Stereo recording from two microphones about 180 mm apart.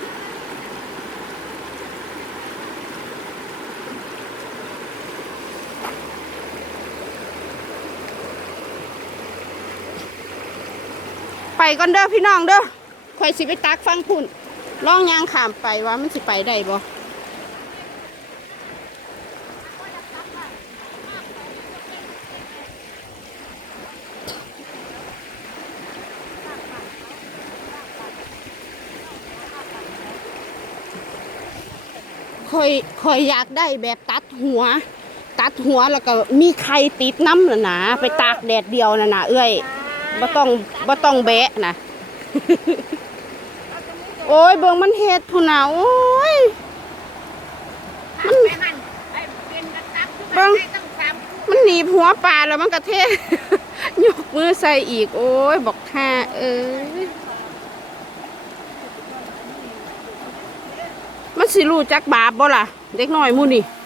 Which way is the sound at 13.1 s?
50° left (ahead or behind).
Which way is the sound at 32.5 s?
30° left (ahead or behind).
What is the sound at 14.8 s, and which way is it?
Speech, 25° left (ahead or behind).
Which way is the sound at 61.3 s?
Centre (ahead or behind).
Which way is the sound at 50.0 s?
55° right (ahead or behind).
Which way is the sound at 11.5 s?
5° left (ahead or behind).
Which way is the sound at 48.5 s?
60° right (ahead or behind).